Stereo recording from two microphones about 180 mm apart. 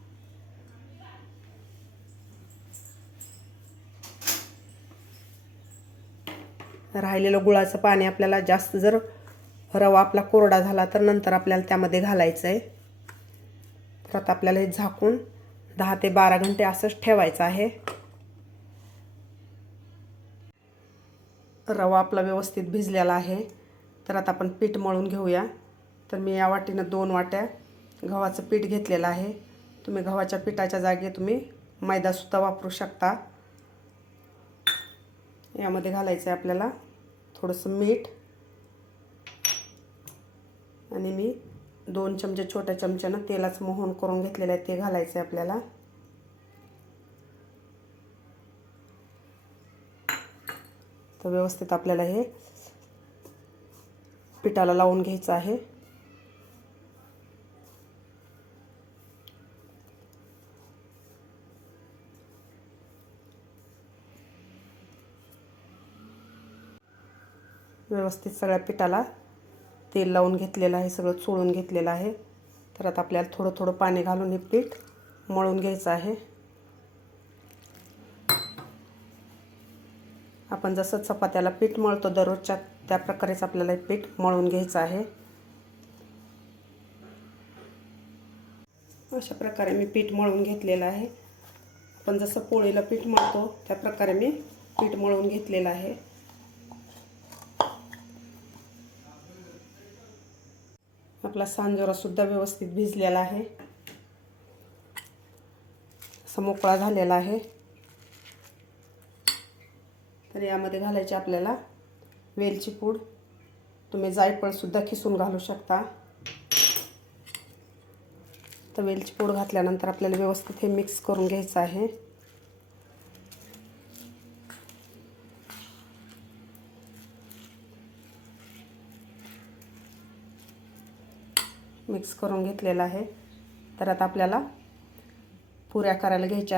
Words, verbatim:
राहिलेलं गुळाचं पाणी आपल्याला जास्त जर रवा आपला कोरडा झाला तर नंतर आपल्याला त्यामध्ये घालायचं आहे. परत आपल्याला हे झाकून दहा ते बारा घंटे असंच ठेवायचं आहे. रवा आपला व्यवस्थित भिजलेला आहे. तर आता आपण पीठ मळून घेऊया. तर मी या वाटीनं दोन वाट्या गव्हाचं पीठ घेतलेलं आहे. तुम्ही गव्हाच्या पिठाच्या जागी तुम्ही मैदासुद्धा वापरू शकता. यामध्ये घालायचं आहे आपल्याला थोडंसं मीठ आणि मी दोन चमचे छोट्या चमच्यानं तेलाचं मोहन करून घेतलेलं आहे ते घालायचं आहे आपल्याला. तर व्यवस्थित आपल्याला हे पिठाला लावून घ्यायचं आहे. व्यवस्थित सगळ्या पिठाला तेल लावून घेतलेलं आहे, सगळं चोळून घेतलेलं आहे. तर आता आपल्याला थोडं थोडं पाणी घालून हे पीठ मळून घ्यायचं आहे. आपण जसं चपात्याला पीठ मळतो दररोजच्या त्या प्रकारेच आपल्याला हे पीठ मळून घ्यायचं आहे. अशा प्रकारे मी पीठ मळून घेतलेलं आहे. आपण जसं पोळीला पीठ मळतो त्या प्रकारे मी पीठ मळून घेतलेलं आहे. आपला सांजोरा सुद्धा व्यवस्थित भिजलेला आहे, असा मोकळा झालेला आहे. तर यामध्ये घालायची आपल्याला वेलची पूड. तुम्ही जायफळ सुद्धा खिसून घालू शकता. तर वेलची पूड घातल्यानंतर आपल्याला व्यवस्थित हे मिक्स करून घ्यायचं आहे. मिक्स करून घेतलेला आहे. तर आता आपल्याला पुऱ्या करायला घ्यायच्या.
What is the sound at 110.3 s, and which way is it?
Speech, 45° left (ahead or behind).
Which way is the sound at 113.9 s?
25° left (ahead or behind).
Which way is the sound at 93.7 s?
55° left (ahead or behind).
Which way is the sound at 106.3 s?
25° left (ahead or behind).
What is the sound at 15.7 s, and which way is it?
Speech, 10° left (ahead or behind).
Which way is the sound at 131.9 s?
10° left (ahead or behind).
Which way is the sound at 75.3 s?
15° left (ahead or behind).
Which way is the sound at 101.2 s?
30° left (ahead or behind).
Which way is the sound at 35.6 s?
30° left (ahead or behind).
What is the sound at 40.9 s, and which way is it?
Speech, 15° left (ahead or behind).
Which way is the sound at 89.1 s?
50° left (ahead or behind).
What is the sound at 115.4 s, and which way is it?
Speech, 30° left (ahead or behind).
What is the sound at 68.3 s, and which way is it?
Speech, 15° left (ahead or behind).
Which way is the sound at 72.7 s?
30° left (ahead or behind).